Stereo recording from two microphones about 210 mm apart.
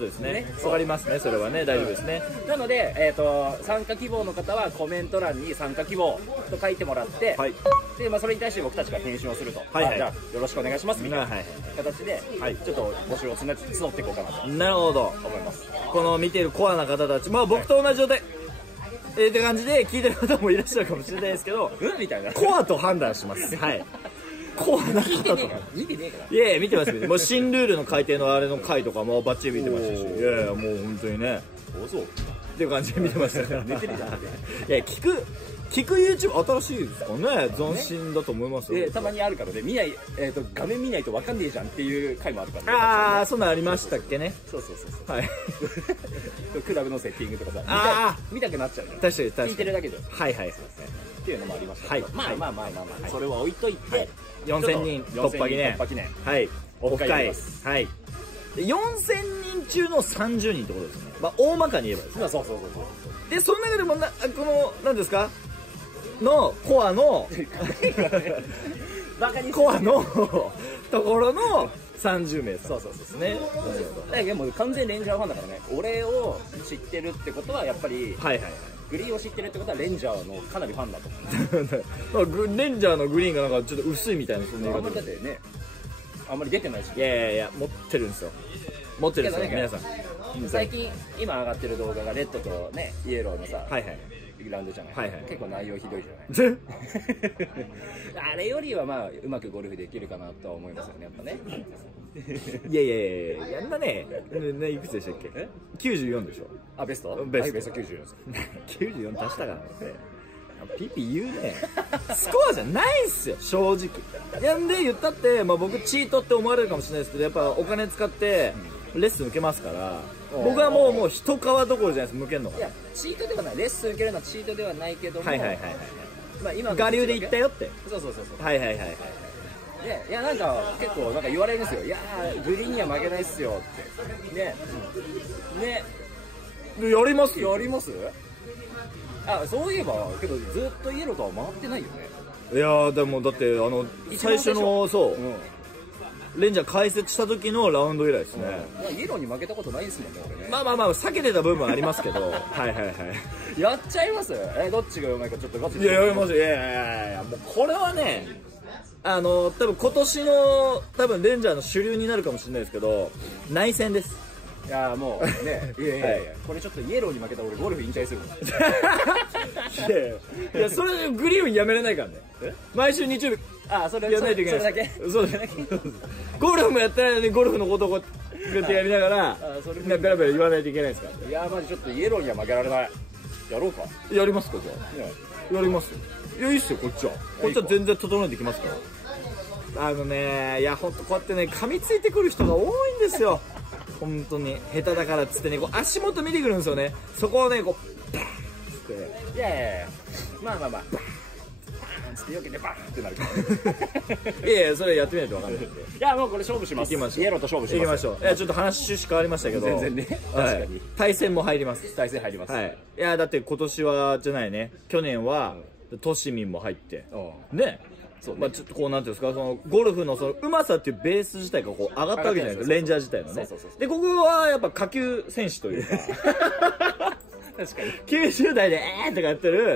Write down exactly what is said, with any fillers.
そうですね。わかりますね。それはね、大丈夫ですね。なので、えっと参加希望の方はコメント欄に参加希望と書いてもらって、はい、でまあそれに対して僕たちが返信をすると、はいはい、じゃあよろしくお願いしますみたいな形で、はい、ちょっと募集を募っていこうかなと。なるほど。思います。この見ているコアな方たち、まあ僕と同じ状態。えー、って感じで聞いてる方もいらっしゃるかもしれないですけど、うんみたいな。コアと判断します。はい。コアな方とか。見てねえから。いやいや、見てますけど、もう新ルールの改定のあれの回とかもバッチリ見てましたし、いやいや、もう本当にね。おそう。っていう感じで見てましたからね。寝てるじゃん。いや、聞く、聞く YouTube 新しいですかね。斬新だと思いますよ。で、たまにあるからね、見ない、えっと、画面見ないとわかんねえじゃんっていう回もあるからね。ああ、そんなんありましたっけね。そうそうそうそう。はい。クラブのセッティングとかさ、ああ、見たくなっちゃうじゃん。確かに確かに。聞いてるだけで。はいはい。っていうのもありましたけど。まあまあまあまあまあ、それは置いといて。よんせんにん突破記念。突破記念。はい。オフ会。はい。よんせんにん中のさんじゅうにんってことですね。まあ、大まかに言えばですね。そうそうそうそう。で、その中でもな、この、何ですかの、コアの、コアのところのさんじゅうめい。そうそうそうですね。だけどもう完全レンジャーファンだからね。俺を知ってるってことはやっぱり、はいはいはい。グリーンを知ってるってことはレンジャーのかなりファンだと思う。レンジャーのグリーンがなんかちょっと薄いみたいな、そんな言い方。あんまりだってね、あんまり出てないし。いやいやいや、持ってるんですよ。持ってるんですよ、皆さん。最近、今上がってる動画がレッドとね、イエローのさ、はいはい。ラウンドじゃない、はいはい、結構内容ひどいじゃないあれよりはまあうまくゴルフできるかなとは思いますよね、やっぱねいやいやいやいや、やんなね。いくつでしたっけ？きゅうじゅうよんでしょ。あ、ベスト？ベスト。ベストきゅうじゅうよんですきゅうじゅうよん足したからね。ピピ言うね。スコアじゃないっすよ、正直。やんで言ったって、まあ僕チートって思われるかもしれないですけど、やっぱお金使ってレッスン受けますから、僕はもうもう一皮どころじゃないです、向けるのが。いや、チートではない。レッスン受けるのはチートではないけども。はいはいはいはい。まあ今、我流で行ったよって。そうそうそうそう。はいはいはいはい。で、いやなんか結構なんか言われるんですよ。いやー、グリーンには負けないっすよって。ね。ね。やりますやりますあ、そういえば、けどずっとイエローとは回ってないよね。いやー、でもだって、あの、最初の、そう。レンジャー解説した時のラウンド以来ですね。うん、イエローに負けたことないですもんね、俺ね。まあまあまあ、避けてた部分ありますけど。はいはいはい。やっちゃいますえ、どっちがうまいかちょっとガチで。いや、やりますよ。いやいやいやいや、もうこれはね、あの、多分今年の、多分レンジャーの主流になるかもしれないですけど、内戦です。いやもうね、いやいやいや、これちょっとイエローに負けたら俺ゴルフ引退するもん。いやいや、それグリーンやめれないからね。毎週日曜日、あ、それやらないといけない。それだけ。そうだけ。ゴルフもやってないのにゴルフのことをこうやってやりながら、ベラベラ言わないといけないですから。いや、まじちょっとイエローには負けられない。やろうか。やりますか、じゃあ。やりますよ。いや、いいっすよ、こっちは。こっちは全然整えてきますから。あのね、いや、ほんとこうやってね、噛みついてくる人が多いんですよ。本当に下手だからっつってね、こう足元見てくるんですよね。そこをね、こうバーンっつって、いやいやいや、まあまあまあバーンつってよけてバーンってなるからいやいや、それやってみないと分かんないんで。いや、もうこれ勝負します。イエローと勝負します。行きましょう。いや、ちょっと話趣旨変わりましたけど、全然ね、確かに対戦も入ります。対戦入ります。はい。いや、だって今年はじゃないね、去年は都市民も入ってね。そうね、まあちょっとこうなんていうんですか、そのゴルフのそのうまさっていうベース自体がこう上がったわけじゃないですか、レンジャー自体のね。で、ここはやっぱ下級選手というか確かにきゅうじゅう代でえーとかやってる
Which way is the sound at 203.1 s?
15° left (ahead or behind).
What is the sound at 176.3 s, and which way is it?
A man's voice, 5° left (ahead or behind).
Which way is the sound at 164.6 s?
10° right (ahead or behind).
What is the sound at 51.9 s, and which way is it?
Speech, 10° left (ahead or behind).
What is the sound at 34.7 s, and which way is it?
A man's voice, 15° left (ahead or behind).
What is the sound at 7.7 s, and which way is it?
Speech, centre (ahead or behind).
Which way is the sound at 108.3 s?
10° left (ahead or behind).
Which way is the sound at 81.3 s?
10° left (ahead or behind).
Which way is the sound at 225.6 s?
15° right (ahead or behind).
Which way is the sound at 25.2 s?
15° right (ahead or behind).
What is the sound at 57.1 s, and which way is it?
Speech, 10° left (ahead or behind).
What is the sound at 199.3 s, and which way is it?
Speech, 10° right (ahead or behind).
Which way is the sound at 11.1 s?
10° left (ahead or behind).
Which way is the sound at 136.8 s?
10° left (ahead or behind).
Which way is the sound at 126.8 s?
10° left (ahead or behind).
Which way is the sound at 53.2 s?
20° right (ahead or behind).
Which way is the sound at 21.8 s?
10° right (ahead or behind).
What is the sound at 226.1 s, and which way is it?
Speech, 5° left (ahead or behind).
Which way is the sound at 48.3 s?
10° right (ahead or behind).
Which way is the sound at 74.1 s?
10° right (ahead or behind).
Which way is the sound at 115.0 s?
10° left (ahead or behind).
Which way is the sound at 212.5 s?
15° left (ahead or behind).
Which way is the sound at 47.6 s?
10° left (ahead or behind).